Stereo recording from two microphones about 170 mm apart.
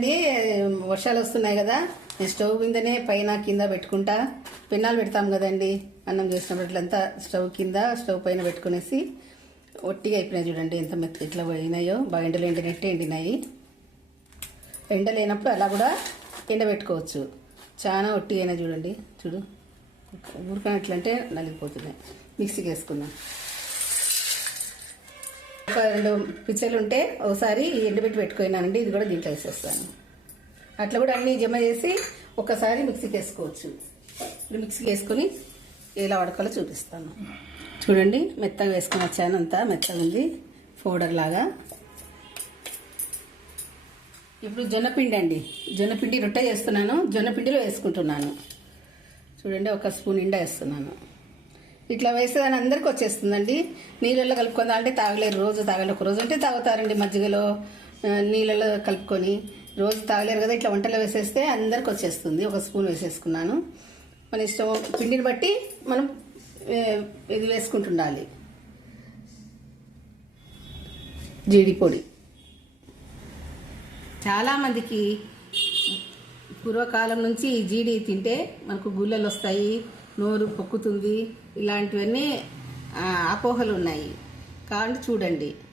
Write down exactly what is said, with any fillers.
వర్షాలు వస్తున్నాయి కదా, నేను స్టవ్ కిందనే పైన కింద పెట్టుకుంటా. పిన్నాలు పెడతాం కదండి అన్నం చేసినప్పుడు, ఇట్లంతా స్టవ్ కింద స్టవ్ పైన పెట్టుకునేసి ఒట్టిగా అయిపోయినాయి. చూడండి ఎంత మెత్త ఇట్లా పోయినాయో, బాగా ఎండలు ఎండినట్టే ఎండినాయి. ఎండ లేనప్పుడు అలా కూడా ఎండబెట్టుకోవచ్చు. చాలా ఒట్టిగా చూడండి, చూడు ఊరుకనట్లంటే నలిగిపోతున్నాయి. మిక్సీకి వేసుకుందాం. ఒక రెండు పిచ్చలు ఉంటే ఒకసారి ఎండబెట్టి పెట్టుకున్నానండి, ఇది కూడా దీంట్లో వేసేస్తాను. అట్లా కూడా అన్ని జమ చేసి ఒకసారి మిక్సీకి వేసుకోవచ్చు. మిక్సీకి వేసుకొని ఎలా వాడుకోవాలో చూపిస్తాను. చూడండి మెత్తగా వేసుకొని వచ్చాను, అంతా మెత్తగా ఉంది పౌడర్ లాగా. ఇప్పుడు జొన్నపిండి అండి, జొన్నపిండి రొట్టె చేస్తున్నాను, జొన్నపిండిలో వేసుకుంటున్నాను. చూడండి ఒక స్పూన్ నిండా వేస్తున్నాను. ఇట్లా వేసేదాన్ని అందరికి వచ్చేస్తుందండి. నీళ్ళల్లో కలుపుకుందా అంటే తాగలేరు, రోజు తాగలేరు. ఒక రోజు అంటే తాగుతారండి మజ్జిగలో నీళ్ళలో కలుపుకొని, రోజు తాగలేరు కదా. ఇట్లా వంటలో వేసేస్తే అందరికి వచ్చేస్తుంది. ఒక స్పూన్ వేసేసుకున్నాను. మన ఇష్టం, పిండిని బట్టి మనం ఇది వేసుకుంటుండాలి. జీడి పొడి చాలామందికి పూర్వకాలం నుంచి ఈ జీడి తింటే మనకు గుళ్ళలు వస్తాయి, నోరు పొక్కుతుంది, ఇలాంటివన్నీ అపోహలు ఉన్నాయి. కాబట్టి చూడండి.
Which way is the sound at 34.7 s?
40° right (ahead or behind).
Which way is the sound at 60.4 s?
20° right (ahead or behind).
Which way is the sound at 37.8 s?
35° right (ahead or behind).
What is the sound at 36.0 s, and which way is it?
Speech, 20° right (ahead or behind).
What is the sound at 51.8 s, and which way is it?
A woman's voice, 30° right (ahead or behind).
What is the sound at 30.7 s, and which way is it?
A woman's voice, 25° right (ahead or behind).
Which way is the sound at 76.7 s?
10° left (ahead or behind).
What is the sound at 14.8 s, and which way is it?
Speech, 30° right (ahead or behind).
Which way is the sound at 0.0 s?
30° right (ahead or behind).